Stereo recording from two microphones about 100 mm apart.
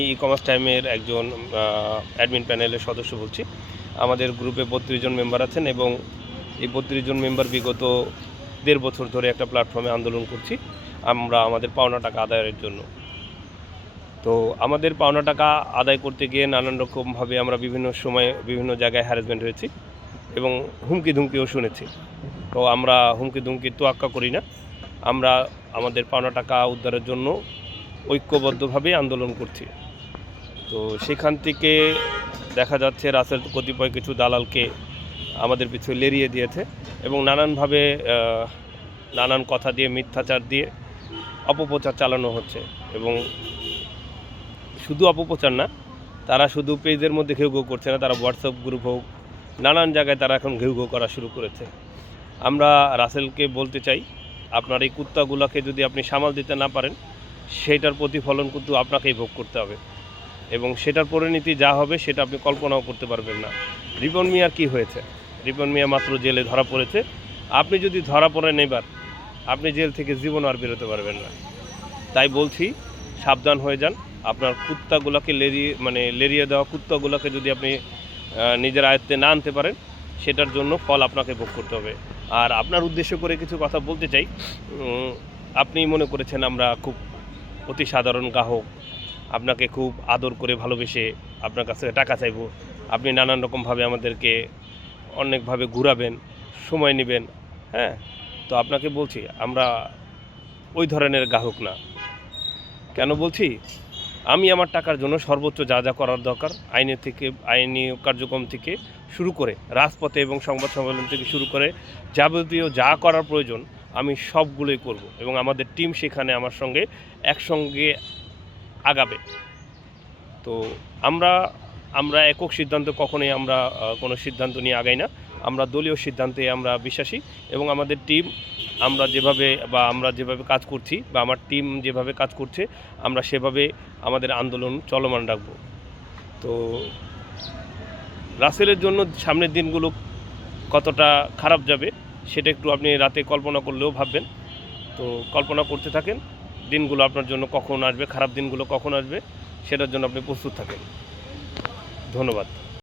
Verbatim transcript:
E commerce টাইমের একজন admin প্যানেলের সদস্য বলছি। আমাদের গ্রুপে বত্রিশ জন মেম্বার আছেন এবং এই বত্রিশ জন মেম্বার বিগত দেড় বছর ধরে একটা প্ল্যাটফর্মে আন্দোলন করছি আমরা আমাদের পাওনা টাকা আদায়ের জন্য। তো আমাদের পাওনা টাকা আদায় করতে গিয়ে নানান রকমভাবে আমরা বিভিন্ন সময়ে বিভিন্ন জায়গায় হ্যারাসমেন্ট হয়েছি এবং হুমকি ধুমকিও শুনেছি। তো আমরা হুমকি ধুমকি তোয়াক্কা করি না, আমরা আমাদের পাওনা টাকা উদ্ধারের জন্য ঐক্যবদ্ধভাবে আন্দোলন করছি। তো সেখান থেকে দেখা যাচ্ছে রাসেল কতিপয় কিছু দালালকে আমাদের পিছু লেরিয়ে দিয়েছে এবং নানানভাবে নানান কথা দিয়ে মিথ্যাচার দিয়ে অপপ্রচার চালানো হচ্ছে। এবং শুধু অপপ্রচার না, তারা শুধু পেজের মধ্যে ঘেউ ঘেউ করছে না, তারা হোয়াটসঅ্যাপ গ্রুপ হোক নানান জায়গায় তারা এখন ঘেউ ঘেউ করা শুরু করেছে। আমরা রাসেলকে বলতে চাই, আপনার এই কুত্তাগুলোকে যদি আপনি সামাল দিতে না পারেন সেটার প্রতিফলন কিন্তু আপনাকেই ভোগ করতে হবে এবং সেটার পরিণতি যা হবে সেটা আপনি কল্পনাও করতে পারবেন না। রিপন মিয়ার কি হয়েছে? রিপন মিয়া মাত্র জেলে ধরা পড়েছে। আপনি যদি ধরা পড়েন এবার, আপনি জেল থেকে জীবন আর বেরোতে পারবেন না। তাই বলছি, সাবধান হয়ে যান। আপনার কুত্তাগুলোকে লেরিয়ে মানে লেরিয়ে দেওয়া কুত্তাগুলোকে যদি আপনি নিজের আয়ত্তে না আনতে পারেন সেটার জন্য ফল আপনাকে ভোগ করতে হবে। আর আপনার উদ্দেশ্য করে কিছু কথা বলতে চাই। আপনি মনে করেছেন আমরা খুব অতি সাধারণ গ্রাহক, আপনাকে খুব আদর করে ভালোবেসে আপনার কাছ থেকে টাকা চাইব, আপনি নানান রকমভাবে আমাদেরকে অনেকভাবে ঘুরাবেন, সময় নেবেন। হ্যাঁ, তো আপনাকে বলছি আমরা ওই ধরনের গ্রাহক না। কেন বলছি? আমি আমার টাকার জন্য সর্বোচ্চ যা যা করার দরকার, আইনের থেকে আইনি কার্যক্রম থেকে শুরু করে রাজপথে এবং সংবাদ সম্মেলন থেকে শুরু করে যাবতীয় যা করার প্রয়োজন আমি সবগুলোই করব এবং আমাদের টিম সেখানে আমার সঙ্গে একসঙ্গে আগাবে। তো আমরা আমরা একক সিদ্ধান্ত কখনোই আমরা কোনো সিদ্ধান্ত নিয়ে আগাই না, আমরা দলীয় সিদ্ধান্তে আমরা বিশ্বাসী এবং আমাদের টিম আমরা যেভাবে বা আমরা যেভাবে কাজ করছি বা আমার টিম যেভাবে কাজ করছে আমরা সেভাবে আমাদের আন্দোলন চলমান রাখব। তো রাসেলের জন্য সামনের দিনগুলো কতটা খারাপ যাবে সেটা একটু আপনি রাতে কল্পনা করলেও ভাববেন। তো কল্পনা করতে থাকেন, দিনগুলো আপনার জন্য কখন আসবে, খারাপ দিনগুলো কখন আসবে সেটার জন্য আপনি প্রস্তুত থাকেন। ধন্যবাদ।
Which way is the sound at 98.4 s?
15° right (ahead or behind).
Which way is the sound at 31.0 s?
25° right (ahead or behind).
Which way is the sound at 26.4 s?
15° right (ahead or behind).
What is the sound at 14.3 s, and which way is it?
Speech, 15° right (ahead or behind).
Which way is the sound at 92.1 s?
Centre (ahead or behind).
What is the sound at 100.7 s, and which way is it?
Speech, 15° right (ahead or behind).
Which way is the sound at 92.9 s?
15° right (ahead or behind).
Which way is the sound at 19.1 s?
5° right (ahead or behind).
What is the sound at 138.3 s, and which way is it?
Speech, 15° right (ahead or behind).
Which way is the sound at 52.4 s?
15° right (ahead or behind).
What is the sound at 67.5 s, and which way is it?
Speech, 10° right (ahead or behind).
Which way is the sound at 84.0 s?
Centre (ahead or behind).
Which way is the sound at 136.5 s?
35° left (ahead or behind).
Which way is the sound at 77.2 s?
5° right (ahead or behind).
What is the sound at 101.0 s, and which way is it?
Speech, 5° right (ahead or behind).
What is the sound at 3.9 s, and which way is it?
Speech, 10° right (ahead or behind).